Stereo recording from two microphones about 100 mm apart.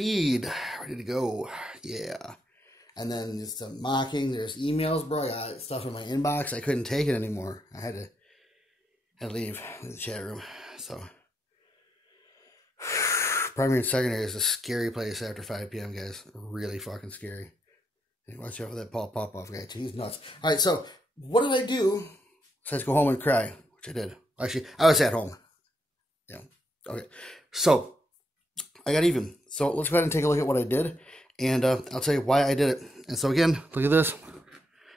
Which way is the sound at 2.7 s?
40° left (ahead or behind).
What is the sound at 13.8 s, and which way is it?
Speech, 5° left (ahead or behind).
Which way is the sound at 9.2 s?
10° left (ahead or behind).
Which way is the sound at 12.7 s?
30° left (ahead or behind).